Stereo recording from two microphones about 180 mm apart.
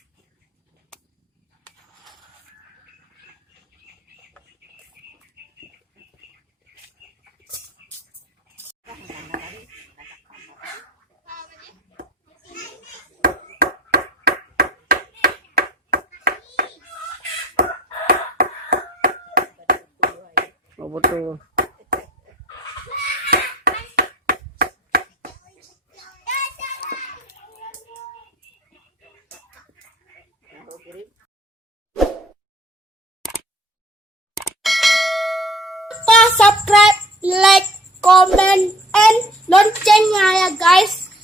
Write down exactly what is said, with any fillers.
ประตูsubscribe, like, comment and loncengnya ya guys.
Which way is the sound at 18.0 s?
50° right (ahead or behind).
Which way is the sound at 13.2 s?
55° right (ahead or behind).